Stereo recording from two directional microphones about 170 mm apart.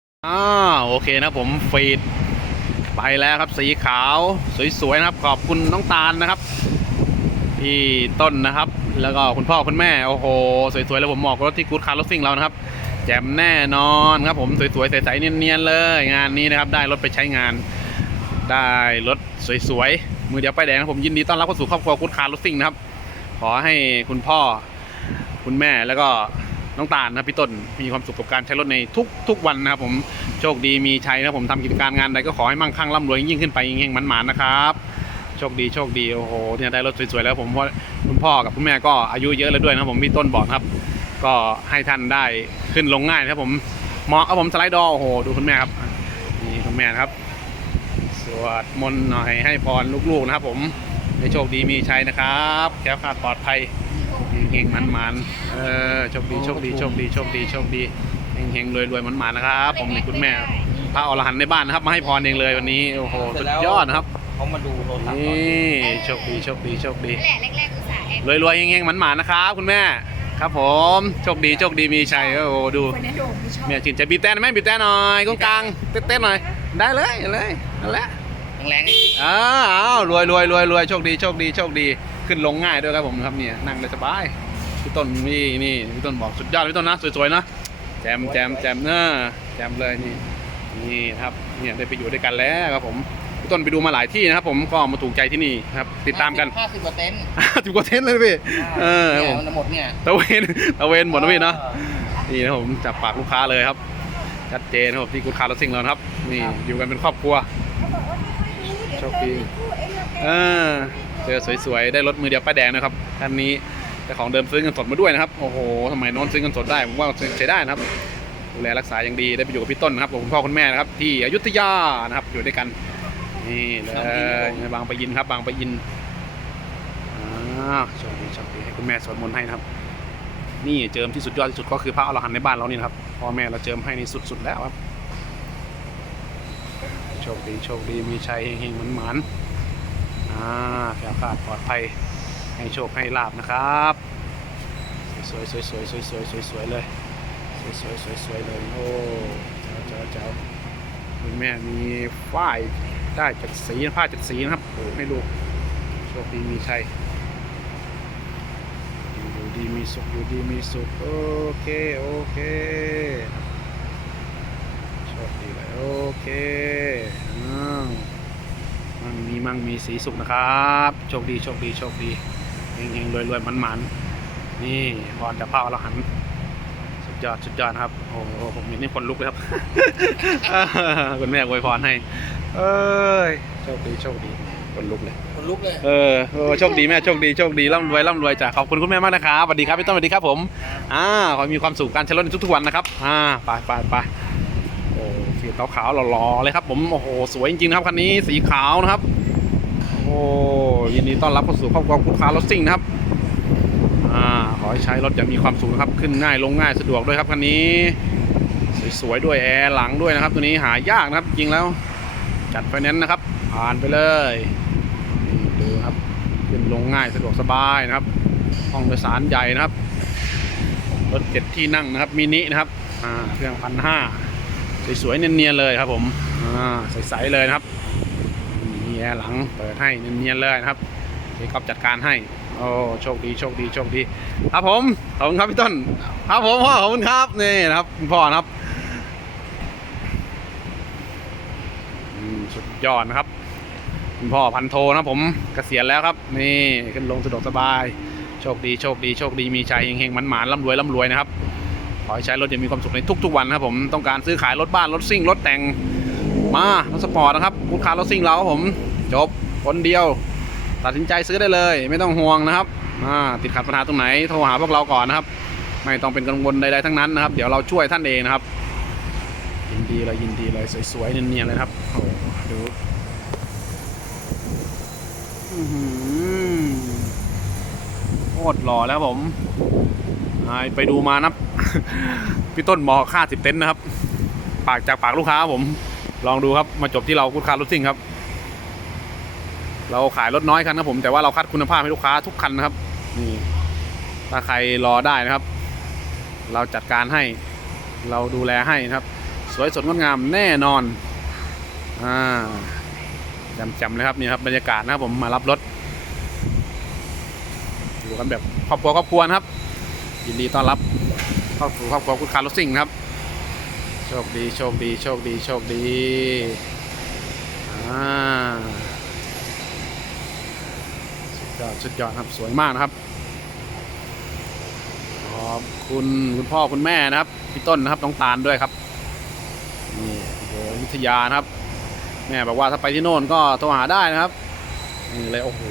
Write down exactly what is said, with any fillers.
อ่าโอเคนะผมฟีดไปแล้วครับสีขาวสวยๆนะครับขอบคุณน้องตาลนะครับพี่ต้นนะครับแล้วก็คุณพ่อคุณแม่โอ้โหสวยๆแล้วผมเหมาะกับรถที่กู๊ดคาร์รถซิ่งเรานะครับแจ่มแน่นอนครับผมสวยๆใสๆเนียนๆเลยงานนี้นะครับได้รถไปใช้งานได้รถสวยๆมือเดียวป้ายแดงนะผมยินดีต้อนรับเข้าสู่ครอบครัวกู๊ดคาร์รถซิ่งนะครับขอให้คุณพ่อคุณแม่แล้วก็น้องตาลนะพี่ต้นมีความสุขกับการใช้รถในทุกทุกวันนะครับผมโชคดีมีชัยนะผมทำกิจการงานใดก็ขอให้มั่งคั่งร่ำรวยยิ่งขึ้นไปยิ่งๆมันๆนะครับโชคดีโชคดีโอ้โหเนี่ยได้รถสวยๆแล้วผมเพราะคุณพ่อกับคุณแม่ก็อายุเยอะแล้วด้วยนะผมพี่ต้นบอกครับก็ให้ท่านได้ขึ้นลงง่ายนะครับผมเหมาะครับผมสไลด์ดอโอ้โหดูคุณแม่ครับนี่คุณแม่ครับสวดมนต์หน่อยให้พรลูกๆนะครับผมให้โชคดีมีชัยนะครับแคล้วคลาดปลอดภัยเฮงๆมันๆเออโชคดีโชคดีโชคดีโชคดีโชคดีเฮงๆรวยๆมันๆนะครับผมนี่คุณแม่พระอรหันต์ในบ้านนะครับมาให้พรเองเลยวันนี้โอ้โหสุดยอดนะครับเขามาดูโทรศัพท์นี่โชคดีโชคดีโชคดีรวยๆเฮงๆมันๆนะครับคุณแม่ครับผมโชคดีโชคดีมีชัยโอ้โหดูแม่ชื่นใจบีบแต้นไหมบีบแต้นหน่อยกลางๆเต้นๆหน่อยได้เลยเลยนั่นแหละแรงๆอ้าวรวยรวยรวยรวยโชคดีโชคดีโชคดีขึ้นลงง่ายด้วยครับผมครับเนี่ยนั่งได้สบายพี่ต้นนี่นี่พี่ต้นบอกสุดยอดพี่ต้นนะสวยๆนะแจมแจมแจมเนอะแจมเลยนี่นี่ครับเนี่ยได้ไปอยู่ด้วยกันแล้วครับผมพี่ต้นไปดูมาหลายที่นะครับผมก็มาถูกใจที่นี่ครับติดตามกันห้าสิบกว่าเต็นท์ห้าสิบกว่าเต็นท์เลยพี่เออผมหมดเนี่ยตะเวนตะเวนหมดนะพี่เนาะนี่นะผมจับปากลูกค้าเลยครับชัดเจนครับที่กู๊ดคาร์รถซิ่งเราครับนี่อยู่กันเป็นครอบครัวโชคดีเออเจอสวยๆได้รถมือเดียวป้ายแดงนะครับคันนี้แต่ของเดิมซื้อเงินสดมาด้วยนะครับโอ้โหทำไมโน้นซื้อเงินสดได้ผมว่าใช้ได้นะครับดูแลรักษาอย่างดีได้ไปอยู่กับพี่ต้นนะครับกับคุณพ่อคุณแม่นะครับที่อยุธยานะครับอยู่ด้วยกันนี่เลยบางปะอินครับบางปะอินอ่าโชคดีโชคดีให้คุณแม่สวดมนต์ให้นะครับนี่เจิมที่สุดยอดที่สุดก็คือพระอรหันต์ในบ้านเรานี่นะครับพ่อแม่เราเจิมให้ในสุดๆแล้วครับโชคดีโชคดีมีชัยเฮงๆหมันๆอ่าแคล้วคลาดปลอดภัยให้โชคให้ลาบนะครับสวยสวยสวยสวยสวยสวยสวยเลยสวยสวยสวยสวยเลยโอ้เจ้าเจ้าเจ้าคุณแม่มีฝ้ายได้จากสีผ้าจากสีนะครับโอ้ให้ลูกโชคดีมีชัยอยู่ดีมีสุขอยู่ดีมีสุขโอเคโอเคโชคดีเลยโอเค มันมีมั่งมีสีสุขนะครับโชคดีโชคดีโชคดีเฮงๆรวยๆมันๆนี่พรจากพระอรหันต์สุดยอดสุดยอดครับโอ้โหผมนี่คนลุกเลยครับ คุณแม่อวยพรให้เอ้ยโชคดีโชคดีคนลุกเลยคนลุกเลยเออโอ้โชคดีแม่โชคดีโชคดีร่ำรวยร่ำรวยจ้ะขอบคุณคุณแม่มากนะครับสวัสดีครับพี่ต้นสวัสดีครับผมอ่าขอมีความสุขการใช้รถในทุกๆวันนะครับอ่าไปไปไปโอ้สีขาวๆหล่อๆเลยครับผมโอ้โหสวยจริงๆนะครับคันนี้สีขาวนะครับโอ้ยินดีต้อนรับเข้าสู่ครอบครัวคุณค้ารถซิ่งนะครับอ่าขอให้ใช้รถอย่างมีความสุขนะครับขึ้นง่ายลงง่ายสะดวกด้วยครับคันนี้สวยๆด้วยแอร์หลังด้วยนะครับตัวนี้หายากนะครับจริงแล้วจัดไฟแนนซ์นะครับผ่านไปเลยดูครับขึ้นลงง่ายสะดวกสบายนะครับห้องโดยสารใหญ่นะครับรถเจ็ดที่นั่งนะครับมินินะครับอ่าเครื่องพันห้าสวยๆเนียนๆเลยครับผมอ่าใสๆเลยนะครับมีแอร์หลังเปิดให้เนียนๆเลยนะครับเดี๋ยวก็จัดการให้โอ้โชคดีโชคดีโชคดีครับผมขอบคุณครับพี่ต้นครับผมพ่อขอบคุณครับนี่นะครับคุณพ่อนะครับสุดยอดนะครับคุณพ่อพันโทนะผมเกษียณแล้วครับนี่ขึ้นลงสะดวกสบายโชคดีโชคดีโชคดีมีใจเฮงๆหมานๆร่ำรวยร่ำรวยนะครับขอให้ใช้รถยังมีความสุขในทุกๆวันนะครับผมต้องการซื้อขายรถบ้านรถซิ่งรถแต่งมารถสปอร์ตนะครับลูกค้ารถซิ่งเราครับผมจบคนเดียวตัดสินใจซื้อได้เลยไม่ต้องห่วงนะครับติดขัดปัญหาตรงไหนโทรหาพวกเราก่อนนะครับไม่ต้องเป็นกังวลใดๆทั้งนั้นนะครับเดี๋ยวเราช่วยท่านเองนะครับยินดีเลยยินดีเลยสวยๆเนียนๆเลยครับโอ้ดูโคตรหล่อแล้วผมไปดูมานะพี่ต้นบอกค่าสิบเต็นท์นะครับปากจากปากลูกค้าผมลองดูครับมาจบที่เราคุณค้ารถซิ่งครับเราขายรถน้อยคันครับผมแต่ว่าเราคัดคุณภาพให้ลูกค้าทุกคันนะครับนี่ถ้าใครรอได้นะครับเราจัดการให้เราดูแลให้นะครับสวยสดงดงามแน่นอนอ่าจำๆเลยครับนี่ครับบรรยากาศนะครับผมมารับรถอยู่กันแบบครอบครัวครอบครัวนะครับยินดีต้อนรับเข้าสู่ครอบครัวคุณค้ารถซิ่งครับโชคดีโชคดีโชคดีโชคดีอ่าสุดยอดสุดยอดครับสวยมากนะครับขอบคุณคุณพ่อคุณแม่นะครับพี่ต้นนะครับน้องตาลด้วยครับนี่โอ้วิทยานะครับแม่บอกว่าถ้าไปที่โน่นก็โทรหาได้นะครับนี่เลยโอ้โห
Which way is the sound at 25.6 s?
5° left (ahead or behind).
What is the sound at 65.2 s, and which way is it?
Speech, centre (ahead or behind).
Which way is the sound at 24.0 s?
5° left (ahead or behind).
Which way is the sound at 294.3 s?
Centre (ahead or behind).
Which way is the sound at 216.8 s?
5° left (ahead or behind).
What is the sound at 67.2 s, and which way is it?
Speech, 55° left (ahead or behind).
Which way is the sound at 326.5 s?
Centre (ahead or behind).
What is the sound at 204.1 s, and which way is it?
Vehicle, 5° left (ahead or behind).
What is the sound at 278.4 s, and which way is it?
Speech, 5° left (ahead or behind).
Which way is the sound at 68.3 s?
Centre (ahead or behind).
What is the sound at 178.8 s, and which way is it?
Speech, 5° left (ahead or behind).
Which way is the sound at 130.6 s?
Centre (ahead or behind).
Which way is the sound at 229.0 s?
10° left (ahead or behind).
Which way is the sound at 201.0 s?
5° left (ahead or behind).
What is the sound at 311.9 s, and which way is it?
Speech, centre (ahead or behind).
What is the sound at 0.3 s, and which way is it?
Speech, 5° left (ahead or behind).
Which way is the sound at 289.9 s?
Centre (ahead or behind).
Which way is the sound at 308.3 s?
5° left (ahead or behind).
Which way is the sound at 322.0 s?
Centre (ahead or behind).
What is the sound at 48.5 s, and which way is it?
Speech, centre (ahead or behind).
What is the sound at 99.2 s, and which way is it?
Speech, 20° left (ahead or behind).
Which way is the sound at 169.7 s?
5° left (ahead or behind).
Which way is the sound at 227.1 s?
5° left (ahead or behind).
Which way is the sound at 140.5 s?
5° right (ahead or behind).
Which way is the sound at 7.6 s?
5° left (ahead or behind).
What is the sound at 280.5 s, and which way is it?
Speech, 5° left (ahead or behind).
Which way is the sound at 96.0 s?
5° left (ahead or behind).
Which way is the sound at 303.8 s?
5° left (ahead or behind).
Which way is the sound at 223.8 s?
10° left (ahead or behind).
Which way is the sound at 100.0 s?
5° left (ahead or behind).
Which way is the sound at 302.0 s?
5° left (ahead or behind).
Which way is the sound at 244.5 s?
Centre (ahead or behind).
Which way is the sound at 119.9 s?
5° left (ahead or behind).